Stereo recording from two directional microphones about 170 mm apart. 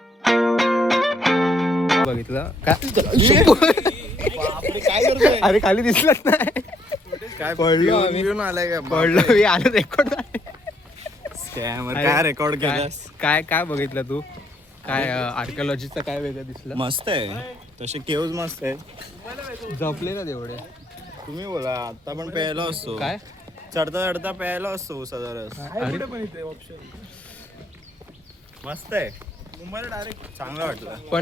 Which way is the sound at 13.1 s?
10° left (ahead or behind).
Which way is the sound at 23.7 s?
15° right (ahead or behind).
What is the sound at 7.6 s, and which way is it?
A man's voice, 25° left (ahead or behind).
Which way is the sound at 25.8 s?
5° right (ahead or behind).